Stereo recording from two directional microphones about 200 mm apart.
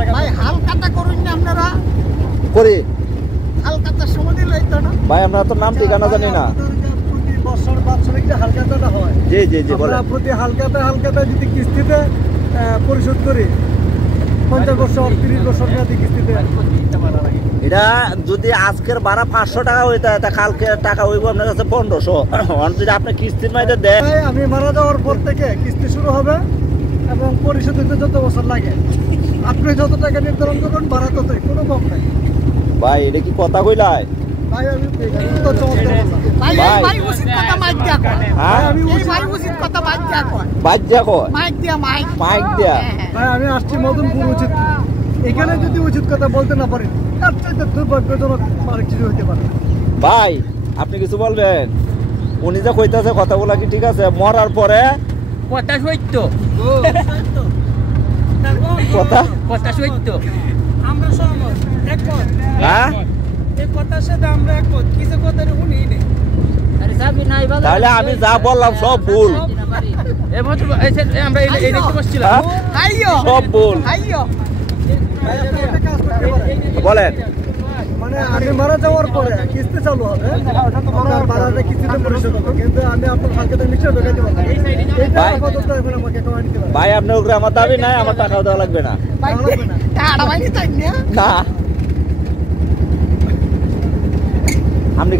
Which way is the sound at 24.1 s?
Centre (ahead or behind).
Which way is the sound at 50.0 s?
25° left (ahead or behind).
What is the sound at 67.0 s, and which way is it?
Speech, 25° right (ahead or behind).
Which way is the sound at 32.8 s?
20° left (ahead or behind).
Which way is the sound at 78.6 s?
10° left (ahead or behind).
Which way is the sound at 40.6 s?
20° left (ahead or behind).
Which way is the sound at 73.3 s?
25° left (ahead or behind).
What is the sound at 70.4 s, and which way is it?
Speech, 5° right (ahead or behind).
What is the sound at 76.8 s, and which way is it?
Speech, 15° left (ahead or behind).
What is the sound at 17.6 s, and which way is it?
Speech, 15° left (ahead or behind).